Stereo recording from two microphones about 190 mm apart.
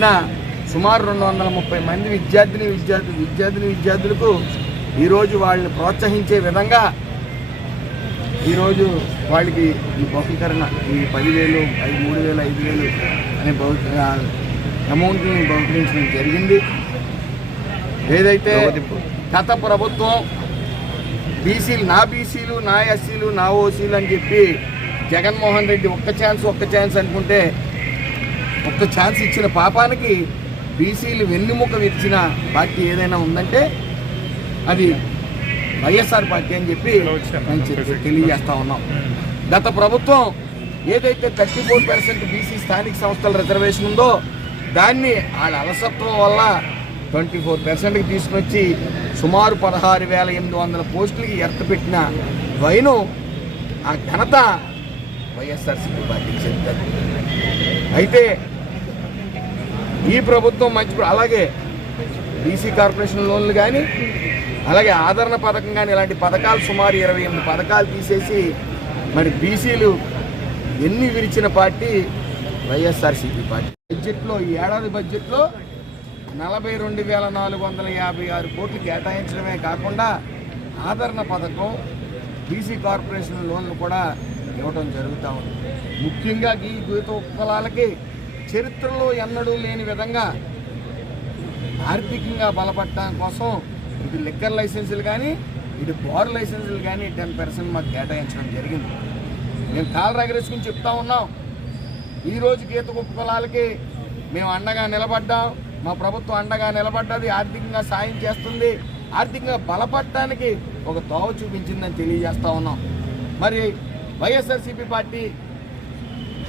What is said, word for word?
సుమారు రెండు వందల ముప్పై మంది విద్యార్థిని విద్యార్థి విద్యార్థిని విద్యార్థులకు ఈరోజు వాళ్ళని ప్రోత్సహించే విధంగా ఈరోజు వాళ్ళకి ఈ బహుకరణ ఈ పదివేలు ఐదు మూడు వేలు ఐదు వేలు అనే బహు అమౌంట్ని బహుకరించడం జరిగింది. ఏదైతే గత ప్రభుత్వం బీసీలు నా బీసీలు నా ఎస్సీలు నా ఓసీలు అని చెప్పి జగన్మోహన్ రెడ్డి ఒక్క ఛాన్స్ ఒక్క ఛాన్స్ అనుకుంటే ఒక్క ఛాన్స్ ఇచ్చిన పాపానికి బీసీలు వెన్నుముక విరిచిన పార్టీ ఏదైనా ఉందంటే అది వైఎస్ఆర్ పార్టీ అని చెప్పి తెలియజేస్తూ ఉన్నాం. గత ప్రభుత్వం ఏదైతే థర్టీ ఫోర్ పర్సెంట్ బీసీ స్థానిక సంస్థల రిజర్వేషన్ ఉందో దాన్ని వాళ్ళ అలసత్వం వల్ల ట్వంటీ ఫోర్ పర్సెంట్కి తీసుకొచ్చి సుమారు పదహారు వేల ఎనిమిది వందల పోస్టులకి ఎర్తపెట్టిన వైను ఆ ఘనత వైఎస్ఆర్సీపీ పార్టీకి చెప్తారు. అయితే ఈ ప్రభుత్వం మంచి అలాగే బీసీ కార్పొరేషన్ లోన్లు కానీ అలాగే ఆదరణ పథకం కానీ ఇలాంటి పథకాలు సుమారు ఇరవై ఎనిమిది పథకాలు తీసేసి మరి బీసీలు ఎన్ని విరిచిన పార్టీ వైఎస్ఆర్సీపీ పార్టీ. బడ్జెట్లో ఈ ఏడాది బడ్జెట్లో నలభై రెండు వేల నాలుగు వందల యాభై ఆరు కోట్లు కేటాయించడమే కాకుండా ఆదరణ పథకం బీసీ కార్పొరేషన్ లోన్లు కూడా ఇవ్వడం జరుగుతూ ఉంది. ముఖ్యంగా ఈ గీత ఉపకులాలకి చరిత్రలో ఎన్నడూ లేని విధంగా ఆర్థికంగా బలపడటం కోసం ఇటు లిక్కర్ లైసెన్సులు కానీ ఇటు బార్ లైసెన్సులు కానీ టెన్ పర్సెంట్ మాకు కేటాయించడం జరిగింది. మేము కాలు రగరేసుకుని చెప్తా ఉన్నాం. ఈరోజు గీత ఉపకులాలకి మేము అండగా నిలబడ్డాం, మా ప్రభుత్వం అండగా నిలబడ్డది, ఆర్థికంగా సాయం చేస్తుంది, ఆర్థికంగా బలపడటానికి ఒక తోవ చూపించిందని తెలియజేస్తూ ఉన్నాం. మరి వైఎస్ఆర్సీపీ పార్టీ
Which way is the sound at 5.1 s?
15° left (ahead or behind).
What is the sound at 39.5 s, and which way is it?
Speech, 30° left (ahead or behind).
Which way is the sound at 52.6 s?
25° left (ahead or behind).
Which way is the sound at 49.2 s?
25° left (ahead or behind).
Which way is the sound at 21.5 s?
20° left (ahead or behind).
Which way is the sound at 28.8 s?
25° left (ahead or behind).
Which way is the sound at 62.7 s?
25° left (ahead or behind).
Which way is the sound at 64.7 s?
25° left (ahead or behind).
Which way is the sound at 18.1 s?
20° left (ahead or behind).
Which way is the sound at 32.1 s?
25° left (ahead or behind).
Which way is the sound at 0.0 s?
15° left (ahead or behind).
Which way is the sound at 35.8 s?
25° left (ahead or behind).